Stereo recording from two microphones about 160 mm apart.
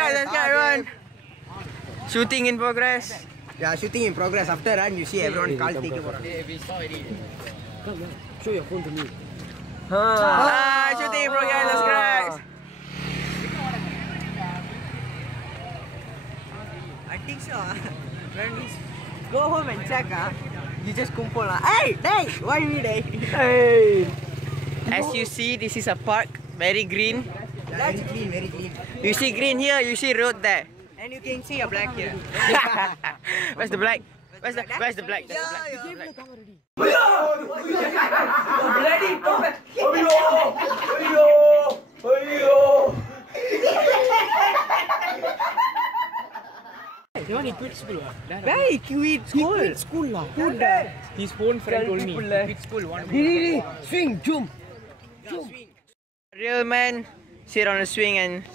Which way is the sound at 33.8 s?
5° right (ahead or behind).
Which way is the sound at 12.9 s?
70° left (ahead or behind).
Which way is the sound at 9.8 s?
25° left (ahead or behind).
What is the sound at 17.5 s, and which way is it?
Speech, 45° right (ahead or behind).